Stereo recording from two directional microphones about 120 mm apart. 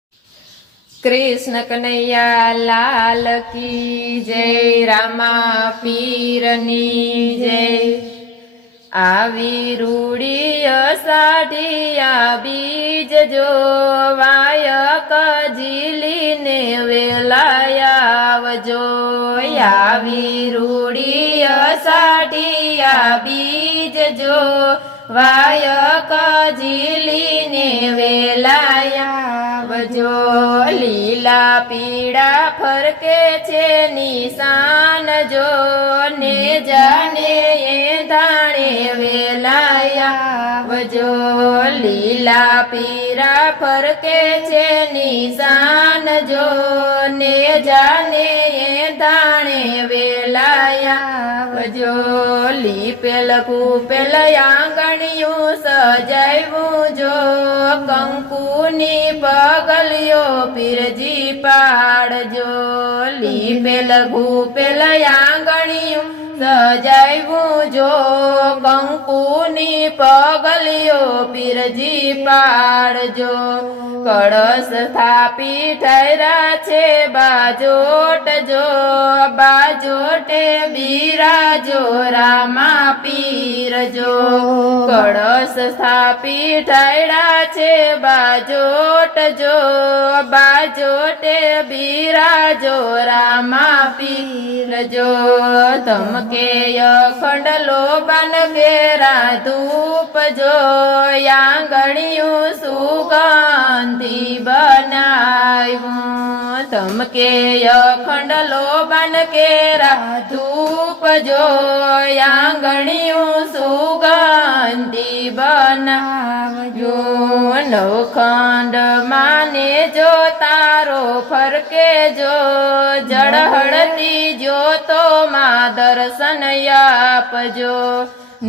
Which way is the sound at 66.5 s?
20° left (ahead or behind).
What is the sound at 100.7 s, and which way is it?
Mantra, 20° left (ahead or behind).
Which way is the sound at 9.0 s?
20° left (ahead or behind).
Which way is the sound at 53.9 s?
25° left (ahead or behind).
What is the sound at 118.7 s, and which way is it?
Music, 15° left (ahead or behind).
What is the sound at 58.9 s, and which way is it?
Music, 25° left (ahead or behind).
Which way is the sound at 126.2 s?
15° left (ahead or behind).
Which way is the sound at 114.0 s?
15° left (ahead or behind).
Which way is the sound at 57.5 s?
25° left (ahead or behind).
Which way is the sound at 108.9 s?
20° left (ahead or behind).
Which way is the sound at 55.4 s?
25° left (ahead or behind).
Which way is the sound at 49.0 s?
25° left (ahead or behind).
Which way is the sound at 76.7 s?
20° left (ahead or behind).